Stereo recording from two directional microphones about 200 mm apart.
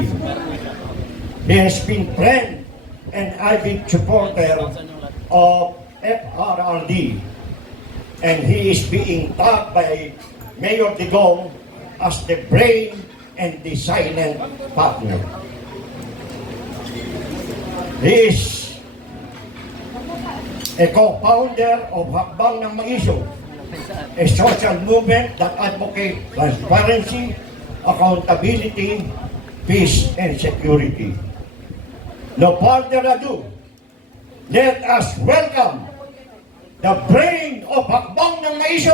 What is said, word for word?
He has been friend and avid supporter of F R R D, and he is being tagged by Mayor Digong as the brain and the silent partner. He is a co-founder of Hakbang ng Maiso, a social movement that advocates transparency, accountability, peace, and security. No further ado, let us welcome the brain of Hakbang ng Maiso,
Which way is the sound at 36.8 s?
45° right (ahead or behind).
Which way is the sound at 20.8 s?
45° right (ahead or behind).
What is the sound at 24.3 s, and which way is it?
Speech, 45° right (ahead or behind).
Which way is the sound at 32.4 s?
45° right (ahead or behind).